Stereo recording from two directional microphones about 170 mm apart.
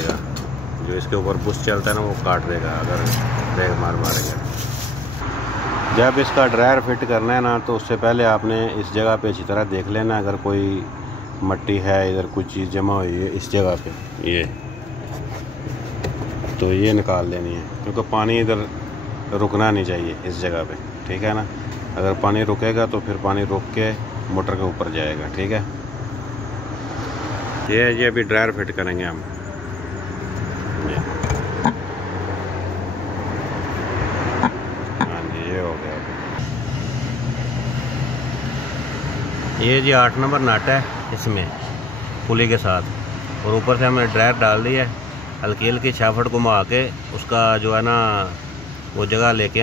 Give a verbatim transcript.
जो इसके ऊपर बुश चलता है ना वो काट देगा अगर ब्रेक मार मारेगा। जब इसका ड्रायर फिट करना है ना तो उससे पहले आपने इस जगह पे अच्छी तरह देख लेना अगर कोई मट्टी है इधर कुछ चीज़ जमा हुई है इस जगह पे ये तो ये निकाल लेनी है क्योंकि पानी इधर रुकना नहीं चाहिए इस जगह पे, ठीक है ना। अगर पानी रुकेगा तो फिर पानी रुक के मोटर के ऊपर जाएगा, ठीक है। ये है जी अभी ड्रायर फिट करेंगे हम। हाँ जी ये हो गया। ये जी आठ नंबर नट है इसमें पुली के साथ और ऊपर से हमने ड्रायर डाल दिया है। हल्की हल्की छाफट घुमा के उसका जो है ना वो जगह लेके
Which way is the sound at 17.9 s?
5° left (ahead or behind).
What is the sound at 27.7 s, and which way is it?
Speech, 10° left (ahead or behind).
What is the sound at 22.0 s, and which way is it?
A man's voice, 10° left (ahead or behind).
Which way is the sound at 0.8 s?
15° left (ahead or behind).